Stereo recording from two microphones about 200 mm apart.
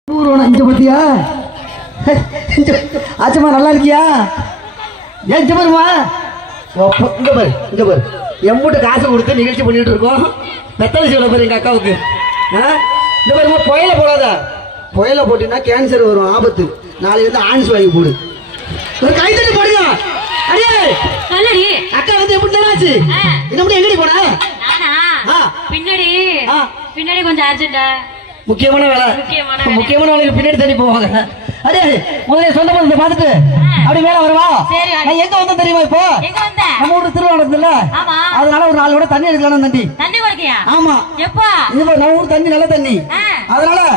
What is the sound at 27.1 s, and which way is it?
A man's voice, 50° right (ahead or behind).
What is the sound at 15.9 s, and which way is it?
A man's voice, 60° right (ahead or behind).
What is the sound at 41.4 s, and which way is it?
A man's voice, 50° right (ahead or behind).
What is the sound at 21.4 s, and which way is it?
A man's voice, 65° right (ahead or behind).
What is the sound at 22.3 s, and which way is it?
Speech, 85° right.